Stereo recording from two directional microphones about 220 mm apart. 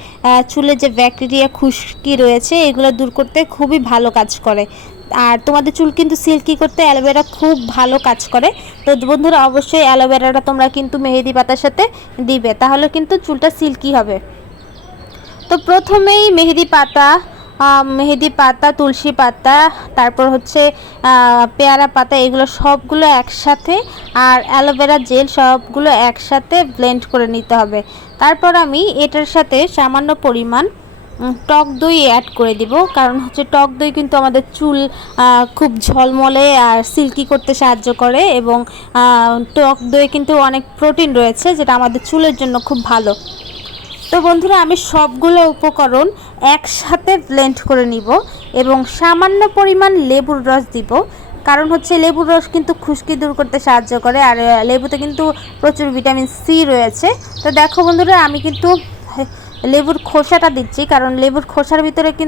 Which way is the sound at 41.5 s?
20° left (ahead or behind).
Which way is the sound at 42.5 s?
20° left (ahead or behind).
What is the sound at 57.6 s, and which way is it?
Speech, centre (ahead or behind).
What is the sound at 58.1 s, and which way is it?
A woman's voice, 15° left (ahead or behind).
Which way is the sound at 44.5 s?
30° left (ahead or behind).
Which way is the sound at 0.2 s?
35° left (ahead or behind).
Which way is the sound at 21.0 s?
15° left (ahead or behind).